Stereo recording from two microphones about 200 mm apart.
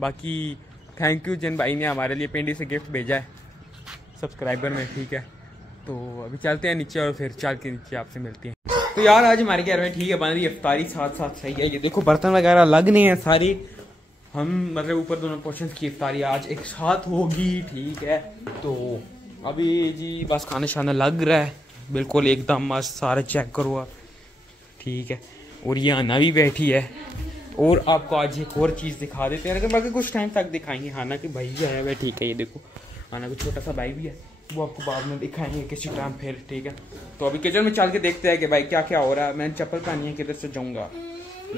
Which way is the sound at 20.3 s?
5° left (ahead or behind).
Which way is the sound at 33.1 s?
10° left (ahead or behind).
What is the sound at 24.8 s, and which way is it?
Speech, 50° left (ahead or behind).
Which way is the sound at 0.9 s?
10° left (ahead or behind).